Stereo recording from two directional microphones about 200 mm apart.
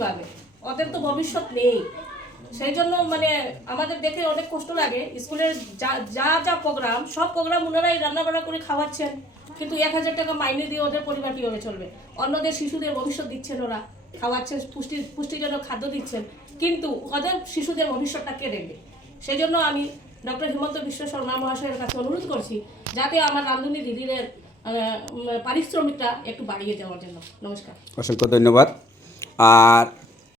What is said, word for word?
লাগে, ওদের তো ভবিষ্যৎ নেই। সেই জন্য মানে আমাদের দেখে অনেক কষ্ট লাগে। স্কুলের যা যা যা প্রোগ্রাম সব প্রোগ্রাম ওনারাই রান্নাবান্না করে খাওয়াচ্ছেন, কিন্তু এক হাজার টাকা মাইনে দিয়ে ওদের পরিবার কীভাবে চলবে? অন্যদের শিশুদের ভবিষ্যৎ দিচ্ছেন, ওরা খাওয়াচ্ছেন, পুষ্টি পুষ্টিজনক খাদ্য দিচ্ছেন, কিন্তু ওদের শিশুদের ভবিষ্যৎটা কে দেখবে? সেই জন্য আমি ডক্টর হিমন্ত বিশ্ব শর্মা মহাশয়ের কাছে অনুরোধ করছি যাতে আমার রাঁধুনি দিদিদের পারিশ্রমিকটা একটু বাড়িয়ে দেওয়ার জন্য। নমস্কার, অসংখ্য ধন্যবাদ। আর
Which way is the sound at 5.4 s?
15° left (ahead or behind).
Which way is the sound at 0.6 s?
15° left (ahead or behind).